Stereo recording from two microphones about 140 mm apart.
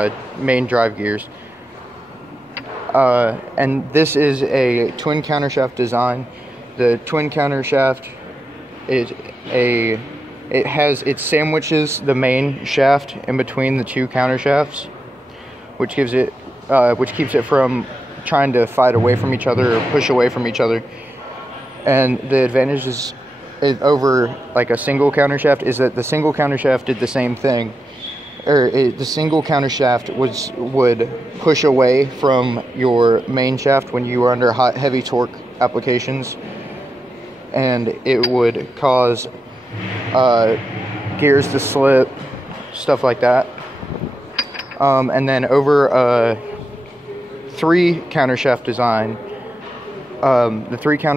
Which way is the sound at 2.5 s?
10° right (ahead or behind).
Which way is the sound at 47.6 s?
Centre (ahead or behind).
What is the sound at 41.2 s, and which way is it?
Speech, 20° right (ahead or behind).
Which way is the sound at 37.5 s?
25° right (ahead or behind).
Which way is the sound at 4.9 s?
30° right (ahead or behind).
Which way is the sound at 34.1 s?
25° right (ahead or behind).